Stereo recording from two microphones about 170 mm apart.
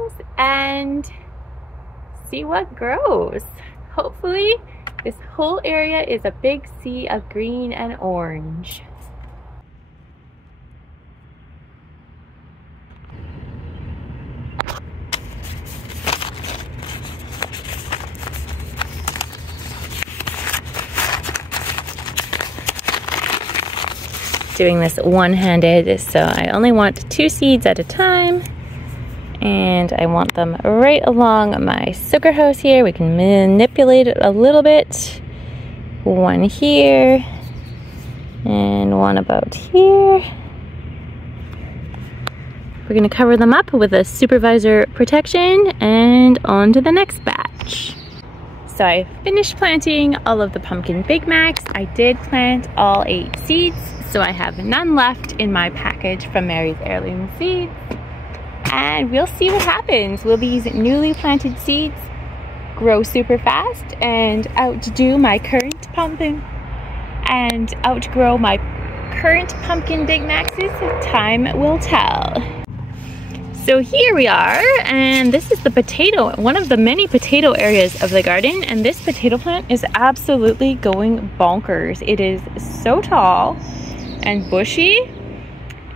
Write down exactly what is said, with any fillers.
and see what grows. Hopefully this whole area is a big sea of green and orange. Doing this one-handed, so I only want two seeds at a time, and I want them right along my sugar hose here. We can manipulate it a little bit. One here and one about here. We're going to cover them up with a supervisor protection and on to the next batch. So I finished planting all of the pumpkin Big Macs. I did plant all eight seeds, so I have none left in my package from Mary's Heirloom Seeds. And we'll see what happens. Will these newly planted seeds grow super fast and outdo my current pumpkin and outgrow my current pumpkin Big Macs? Time will tell. So here we are, and this is the potato, one of the many potato areas of the garden, and this potato plant is absolutely going bonkers. It is so tall and bushy,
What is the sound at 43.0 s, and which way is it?
Speech, 5° right (ahead or behind).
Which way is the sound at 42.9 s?
5° right (ahead or behind).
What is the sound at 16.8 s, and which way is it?
Walk, 25° left (ahead or behind).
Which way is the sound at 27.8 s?
20° right (ahead or behind).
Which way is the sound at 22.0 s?
20° left (ahead or behind).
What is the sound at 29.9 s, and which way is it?
Speech, centre (ahead or behind).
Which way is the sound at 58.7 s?
10° left (ahead or behind).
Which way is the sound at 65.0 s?
20° left (ahead or behind).